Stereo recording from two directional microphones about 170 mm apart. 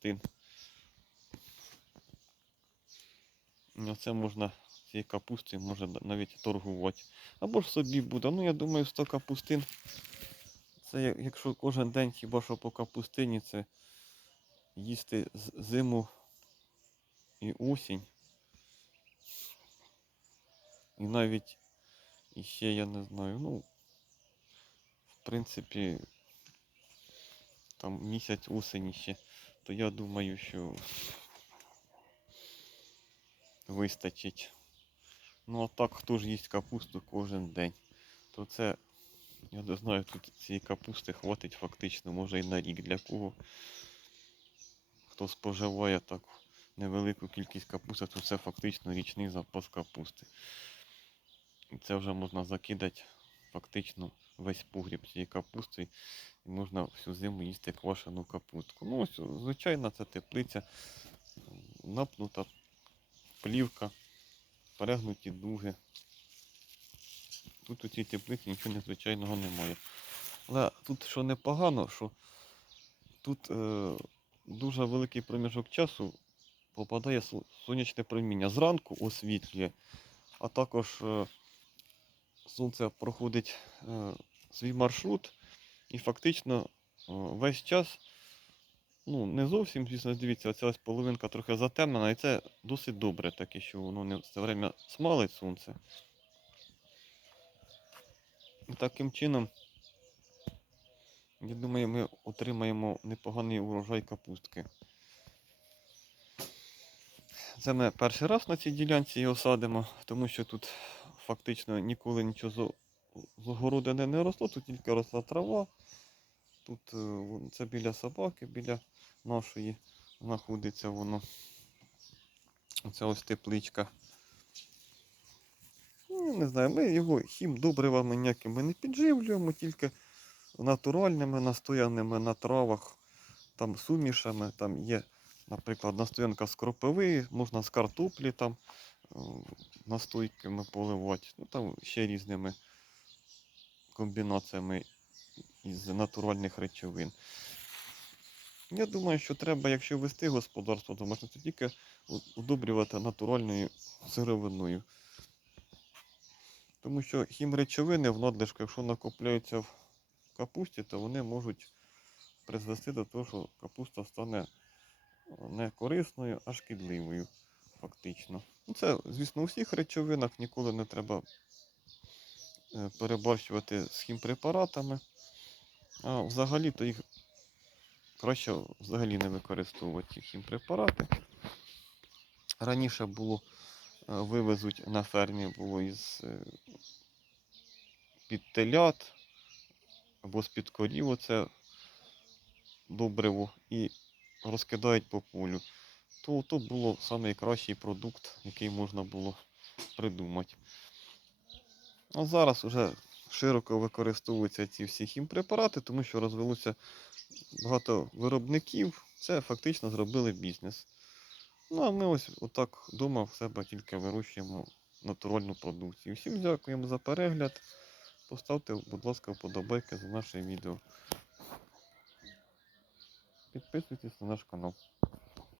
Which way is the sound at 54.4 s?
5° left (ahead or behind).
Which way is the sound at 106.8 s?
5° left (ahead or behind).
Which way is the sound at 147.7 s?
20° left (ahead or behind).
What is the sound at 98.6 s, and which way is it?
Speech, 5° left (ahead or behind).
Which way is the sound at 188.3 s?
10° left (ahead or behind).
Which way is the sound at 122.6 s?
Centre (ahead or behind).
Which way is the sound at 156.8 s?
5° left (ahead or behind).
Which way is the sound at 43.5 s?
10° left (ahead or behind).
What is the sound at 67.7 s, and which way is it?
Speech, 5° left (ahead or behind).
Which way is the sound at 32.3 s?
5° left (ahead or behind).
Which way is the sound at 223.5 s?
20° left (ahead or behind).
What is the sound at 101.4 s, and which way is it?
Speech, 5° left (ahead or behind).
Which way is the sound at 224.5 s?
10° left (ahead or behind).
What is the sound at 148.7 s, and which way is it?
Speech, 5° left (ahead or behind).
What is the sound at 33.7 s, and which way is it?
Speech, 5° left (ahead or behind).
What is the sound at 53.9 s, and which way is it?
Speech, 10° right (ahead or behind).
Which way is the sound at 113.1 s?
5° left (ahead or behind).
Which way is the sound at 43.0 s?
Centre (ahead or behind).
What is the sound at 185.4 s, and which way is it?
Speech, centre (ahead or behind).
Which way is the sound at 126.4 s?
10° left (ahead or behind).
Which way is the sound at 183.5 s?
20° left (ahead or behind).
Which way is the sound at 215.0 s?
10° left (ahead or behind).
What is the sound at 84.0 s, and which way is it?
Speech, 5° right (ahead or behind).